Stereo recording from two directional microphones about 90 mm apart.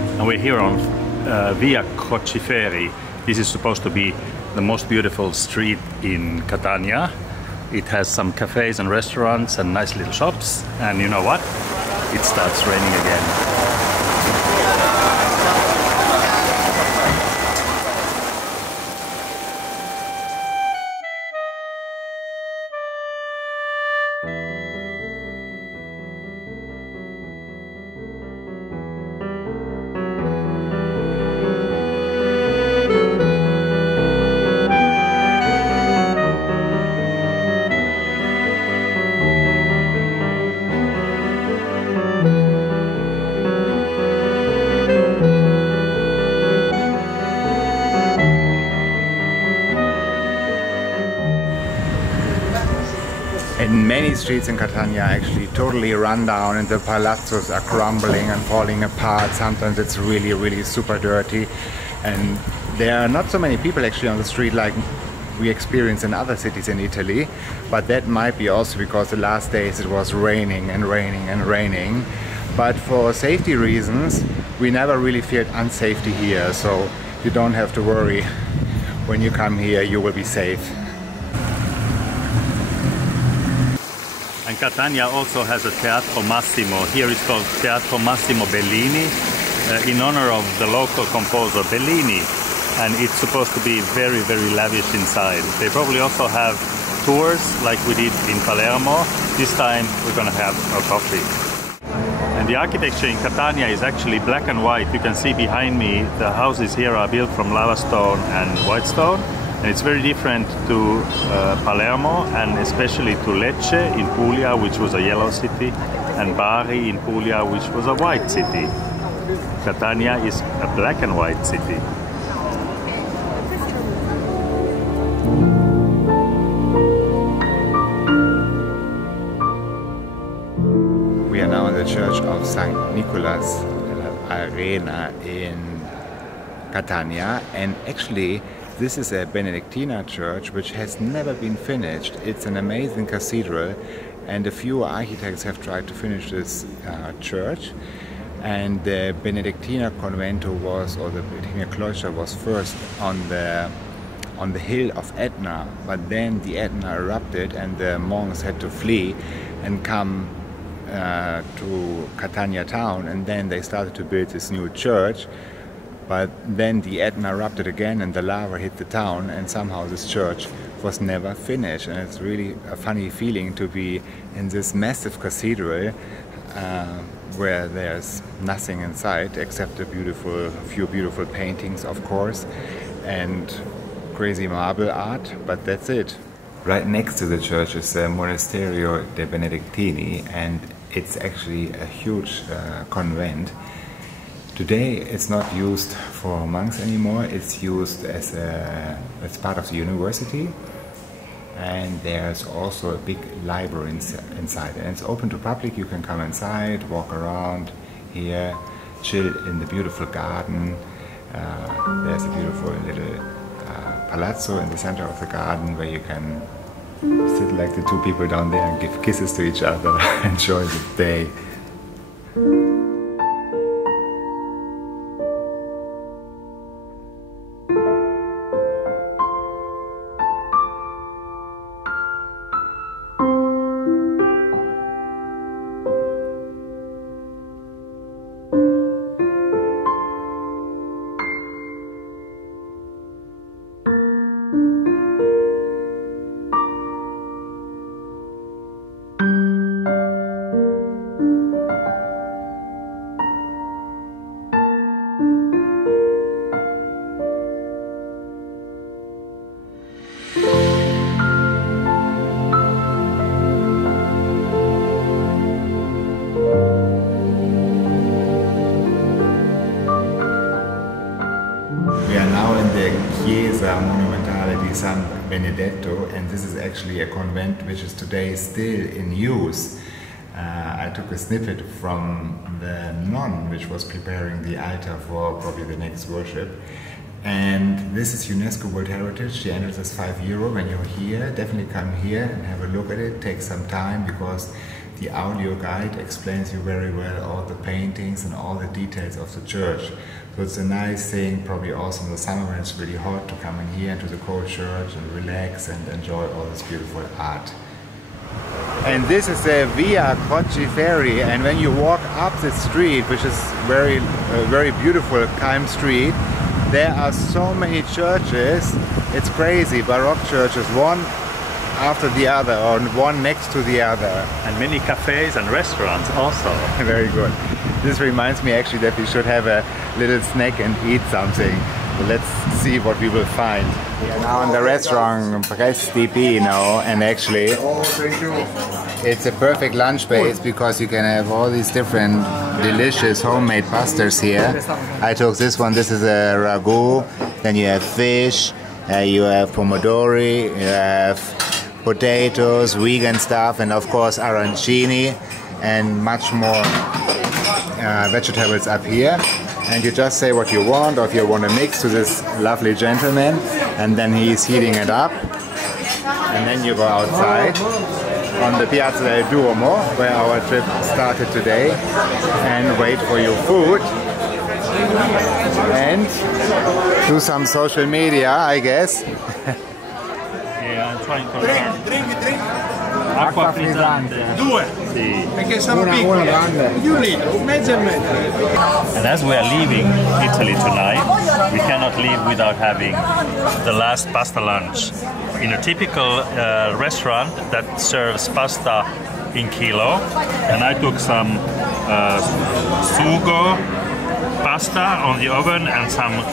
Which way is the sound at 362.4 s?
15° right (ahead or behind).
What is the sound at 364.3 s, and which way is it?
Speech, 5° right (ahead or behind).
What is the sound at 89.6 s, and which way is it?
Speech, 30° left (ahead or behind).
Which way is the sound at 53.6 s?
5° right (ahead or behind).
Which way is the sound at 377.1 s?
35° left (ahead or behind).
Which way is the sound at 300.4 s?
Centre (ahead or behind).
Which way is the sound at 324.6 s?
15° right (ahead or behind).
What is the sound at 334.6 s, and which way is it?
Speech, 10° right (ahead or behind).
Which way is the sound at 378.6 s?
25° right (ahead or behind).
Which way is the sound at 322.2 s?
Centre (ahead or behind).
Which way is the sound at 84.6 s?
25° left (ahead or behind).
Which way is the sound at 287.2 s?
Centre (ahead or behind).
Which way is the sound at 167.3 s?
Centre (ahead or behind).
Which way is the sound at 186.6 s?
20° left (ahead or behind).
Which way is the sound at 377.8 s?
10° left (ahead or behind).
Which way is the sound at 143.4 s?
Centre (ahead or behind).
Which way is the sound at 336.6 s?
5° right (ahead or behind).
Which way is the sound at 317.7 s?
Centre (ahead or behind).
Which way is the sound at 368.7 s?
10° left (ahead or behind).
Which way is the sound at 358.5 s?
5° right (ahead or behind).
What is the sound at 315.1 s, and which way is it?
Speech, centre (ahead or behind).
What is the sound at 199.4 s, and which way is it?
Speech, 25° left (ahead or behind).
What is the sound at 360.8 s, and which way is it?
Speech, 10° right (ahead or behind).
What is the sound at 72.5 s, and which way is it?
Speech, centre (ahead or behind).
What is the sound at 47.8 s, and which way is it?
Music, centre (ahead or behind).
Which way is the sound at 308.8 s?
5° left (ahead or behind).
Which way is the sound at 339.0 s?
Centre (ahead or behind).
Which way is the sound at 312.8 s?
5° right (ahead or behind).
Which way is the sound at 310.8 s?
5° left (ahead or behind).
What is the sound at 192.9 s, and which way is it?
Speech, 20° left (ahead or behind).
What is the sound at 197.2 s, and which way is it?
Speech, 25° left (ahead or behind).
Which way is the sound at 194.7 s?
20° left (ahead or behind).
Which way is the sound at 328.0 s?
5° left (ahead or behind).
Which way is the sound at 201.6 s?
25° left (ahead or behind).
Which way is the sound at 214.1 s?
5° left (ahead or behind).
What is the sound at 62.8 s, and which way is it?
Speech, centre (ahead or behind).